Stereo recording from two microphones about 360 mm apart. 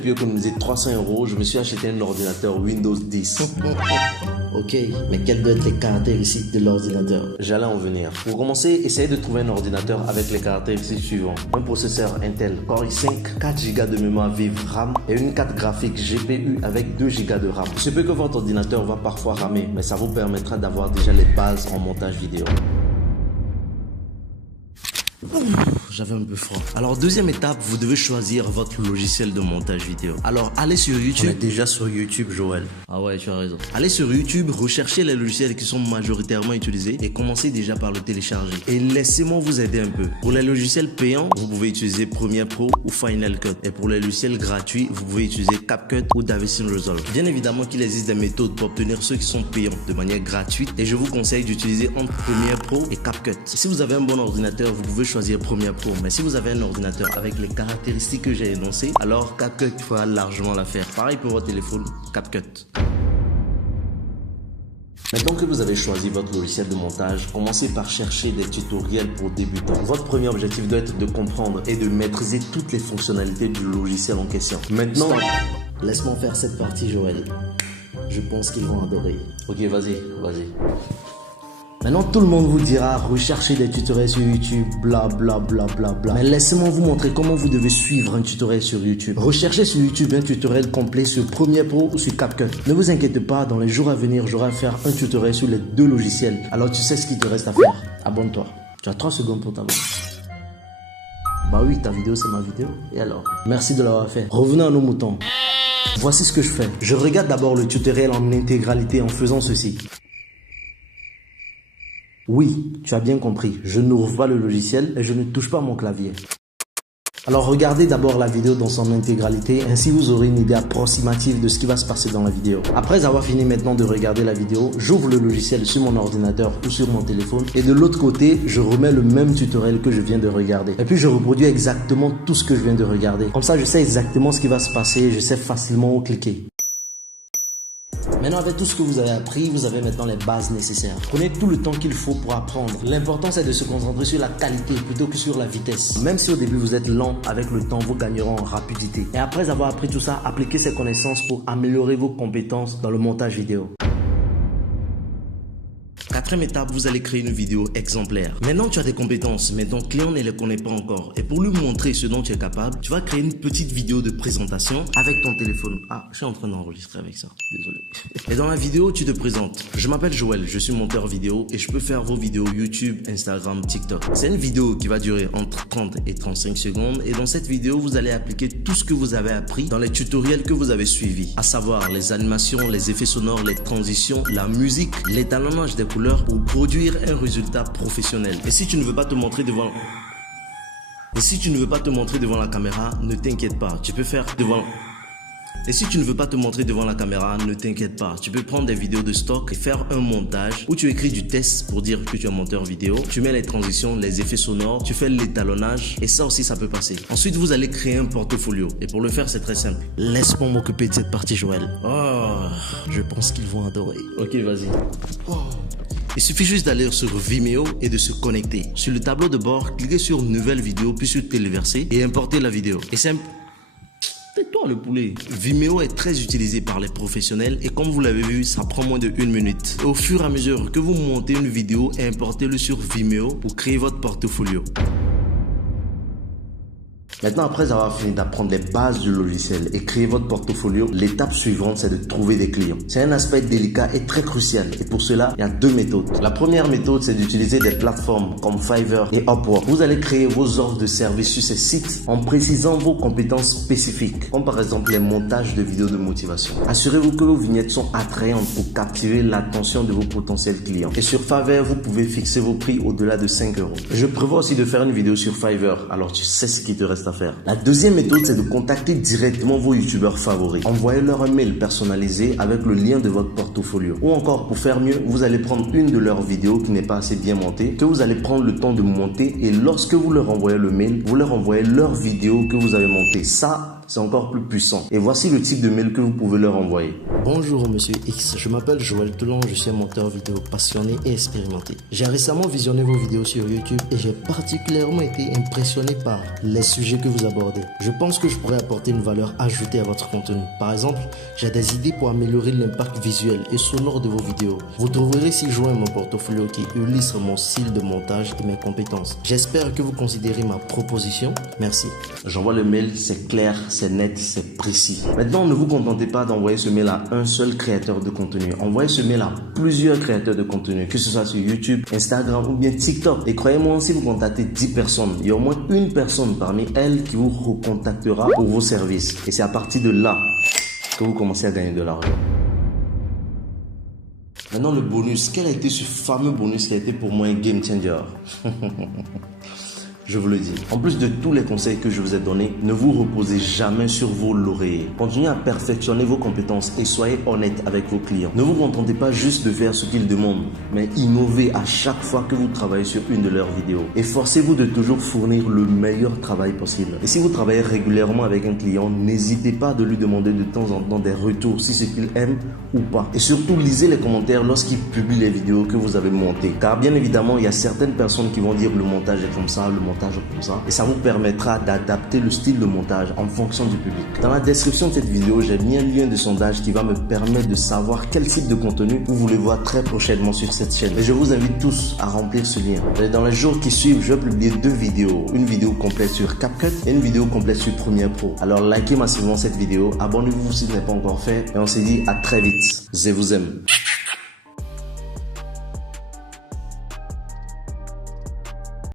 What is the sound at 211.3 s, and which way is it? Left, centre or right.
Speech, right.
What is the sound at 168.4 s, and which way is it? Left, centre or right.
Speech, right.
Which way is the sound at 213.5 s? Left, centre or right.
Right.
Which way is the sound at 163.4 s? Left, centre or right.
Right.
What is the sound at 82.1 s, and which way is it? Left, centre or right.
Speech, centre.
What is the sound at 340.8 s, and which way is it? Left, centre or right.
Speech, right.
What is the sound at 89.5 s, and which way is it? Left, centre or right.
Speech, centre.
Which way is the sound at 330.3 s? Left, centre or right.
Centre.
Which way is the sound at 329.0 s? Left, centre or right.
Centre.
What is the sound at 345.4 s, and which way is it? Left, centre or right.
A man's voice, centre.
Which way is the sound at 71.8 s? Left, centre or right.
Centre.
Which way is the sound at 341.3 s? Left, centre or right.
Centre.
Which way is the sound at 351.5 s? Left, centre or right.
Centre.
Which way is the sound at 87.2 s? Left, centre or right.
Centre.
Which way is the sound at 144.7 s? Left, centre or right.
Centre.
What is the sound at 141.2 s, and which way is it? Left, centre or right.
Speech, centre.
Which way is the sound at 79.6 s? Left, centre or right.
Right.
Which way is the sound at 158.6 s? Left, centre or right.
Right.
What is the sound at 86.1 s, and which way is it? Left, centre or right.
Speech, right.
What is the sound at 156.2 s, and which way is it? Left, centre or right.
Speech, right.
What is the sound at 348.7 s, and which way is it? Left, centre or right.
A man's voice, centre.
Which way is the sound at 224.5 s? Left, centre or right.
Right.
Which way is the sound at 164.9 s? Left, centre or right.
Centre.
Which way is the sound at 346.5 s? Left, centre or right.
Centre.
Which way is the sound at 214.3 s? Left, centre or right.
Right.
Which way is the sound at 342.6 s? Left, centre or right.
Right.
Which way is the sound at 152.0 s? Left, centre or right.
Centre.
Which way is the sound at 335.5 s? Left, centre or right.
Centre.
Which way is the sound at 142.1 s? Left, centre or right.
Centre.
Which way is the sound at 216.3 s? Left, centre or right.
Right.